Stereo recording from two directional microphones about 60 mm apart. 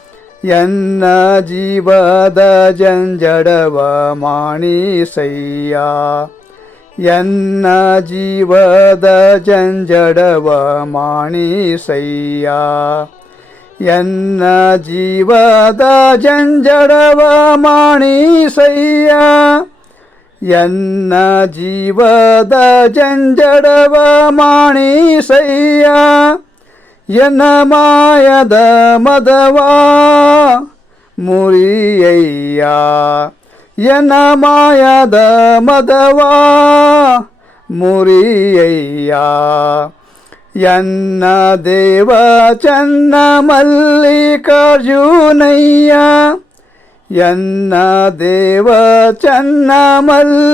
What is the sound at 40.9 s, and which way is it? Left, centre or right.
Mantra, centre.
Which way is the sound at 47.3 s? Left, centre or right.
Centre.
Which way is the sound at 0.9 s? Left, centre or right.
Left.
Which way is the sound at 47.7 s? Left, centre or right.
Left.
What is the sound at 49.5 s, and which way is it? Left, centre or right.
Mantra, centre.